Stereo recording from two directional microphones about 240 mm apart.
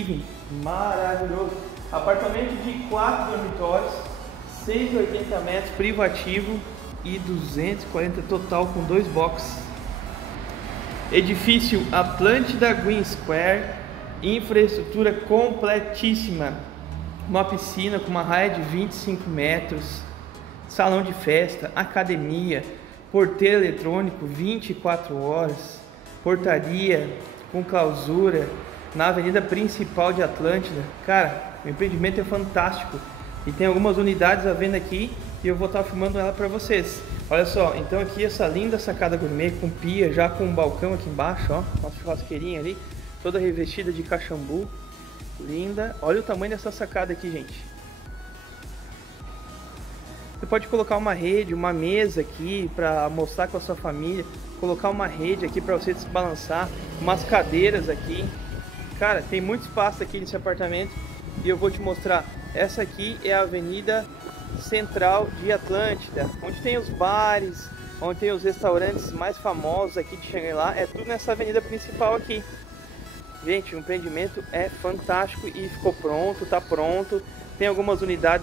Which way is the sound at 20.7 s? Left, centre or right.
Centre.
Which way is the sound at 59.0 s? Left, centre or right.
Centre.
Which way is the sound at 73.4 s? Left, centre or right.
Centre.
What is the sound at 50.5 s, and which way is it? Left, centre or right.
Speech, centre.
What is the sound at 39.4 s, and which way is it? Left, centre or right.
Speech, centre.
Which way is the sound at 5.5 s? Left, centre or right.
Centre.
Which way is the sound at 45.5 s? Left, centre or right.
Centre.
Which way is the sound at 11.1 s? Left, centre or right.
Centre.